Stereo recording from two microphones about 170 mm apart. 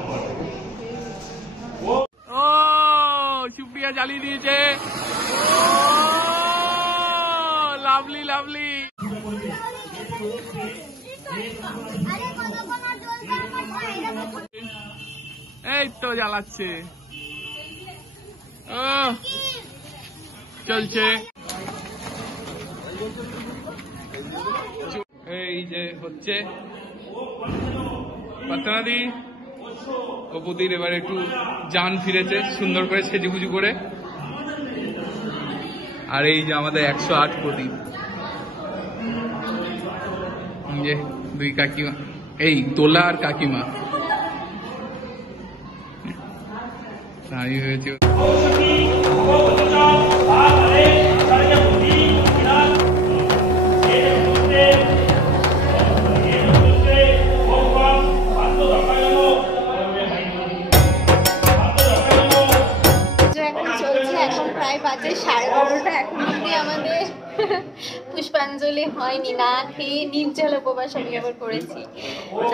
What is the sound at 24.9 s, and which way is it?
Speech, 10° right (ahead or behind).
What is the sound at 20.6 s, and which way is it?
A man's voice, 10° right (ahead or behind).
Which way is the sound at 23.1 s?
Centre (ahead or behind).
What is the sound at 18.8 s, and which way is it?
Goat, 10° right (ahead or behind).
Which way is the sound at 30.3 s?
5° right (ahead or behind).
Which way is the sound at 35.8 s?
5° right (ahead or behind).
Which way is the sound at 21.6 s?
Centre (ahead or behind).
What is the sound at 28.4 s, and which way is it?
A man's voice, 10° right (ahead or behind).